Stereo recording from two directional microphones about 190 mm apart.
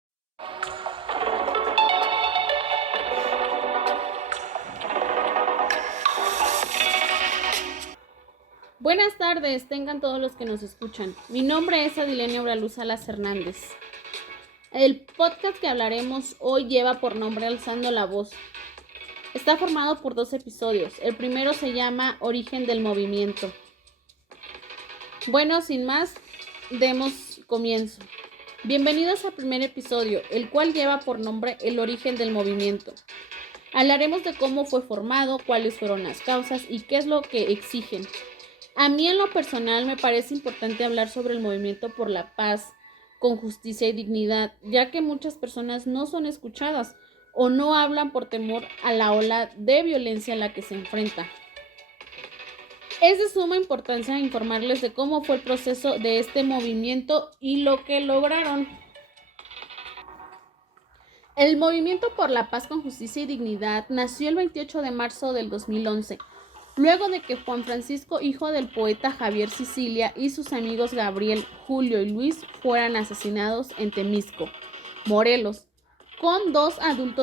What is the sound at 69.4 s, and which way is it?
Speech, 40° right (ahead or behind).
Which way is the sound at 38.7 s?
25° right (ahead or behind).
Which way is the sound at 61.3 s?
25° right (ahead or behind).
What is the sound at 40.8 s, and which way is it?
Speech, 30° right (ahead or behind).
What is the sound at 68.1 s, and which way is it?
A woman's voice, 20° right (ahead or behind).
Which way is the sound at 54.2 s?
40° right (ahead or behind).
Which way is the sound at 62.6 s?
45° right (ahead or behind).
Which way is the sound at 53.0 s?
25° right (ahead or behind).